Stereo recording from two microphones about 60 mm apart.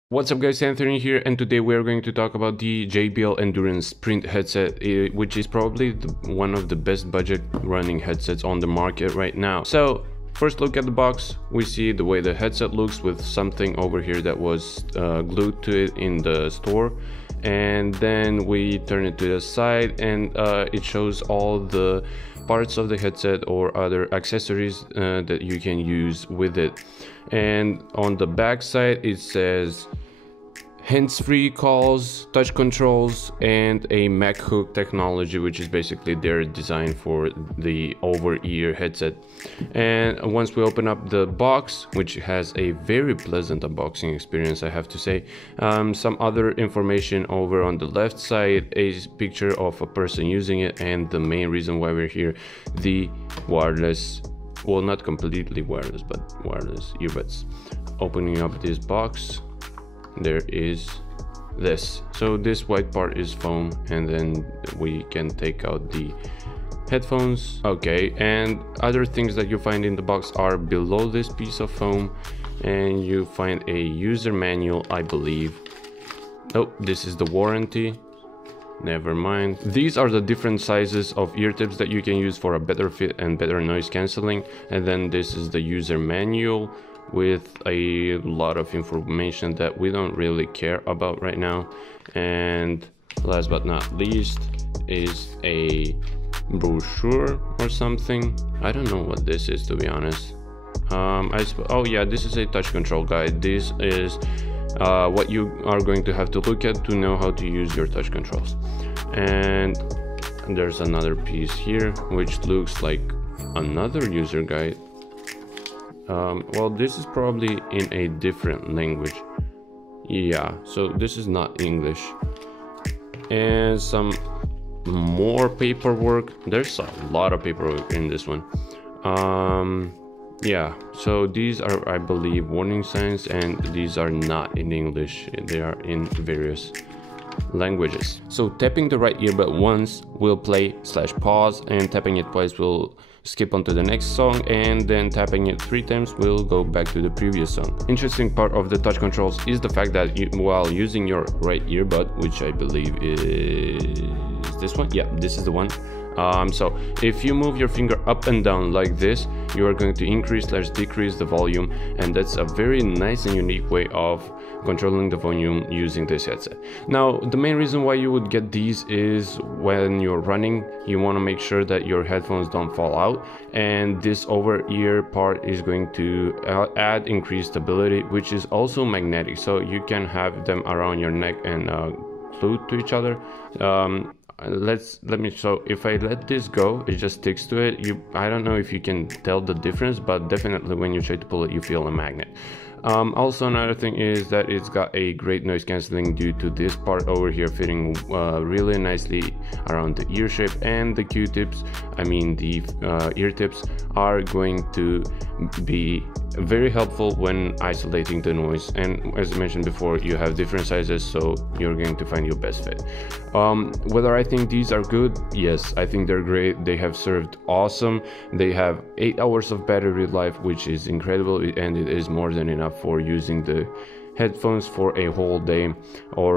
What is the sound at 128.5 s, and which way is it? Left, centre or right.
Music, centre.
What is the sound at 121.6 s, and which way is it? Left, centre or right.
Speech, centre.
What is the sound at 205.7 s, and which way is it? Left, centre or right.
Speech, left.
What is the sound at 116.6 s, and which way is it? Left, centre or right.
Speech, right.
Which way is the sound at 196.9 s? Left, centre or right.
Left.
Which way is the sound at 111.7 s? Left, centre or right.
Centre.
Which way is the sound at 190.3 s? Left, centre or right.
Left.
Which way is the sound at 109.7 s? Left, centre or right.
Centre.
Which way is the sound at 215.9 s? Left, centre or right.
Left.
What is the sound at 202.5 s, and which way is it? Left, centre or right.
Speech, left.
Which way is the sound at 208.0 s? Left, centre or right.
Centre.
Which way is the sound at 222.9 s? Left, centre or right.
Left.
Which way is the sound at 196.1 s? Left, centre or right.
Left.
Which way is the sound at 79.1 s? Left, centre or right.
Centre.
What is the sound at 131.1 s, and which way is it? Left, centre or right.
Speech, left.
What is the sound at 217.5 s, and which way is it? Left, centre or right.
Speech, centre.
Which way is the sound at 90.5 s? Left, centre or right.
Centre.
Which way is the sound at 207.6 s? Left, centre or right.
Left.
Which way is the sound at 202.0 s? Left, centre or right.
Left.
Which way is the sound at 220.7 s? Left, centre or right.
Left.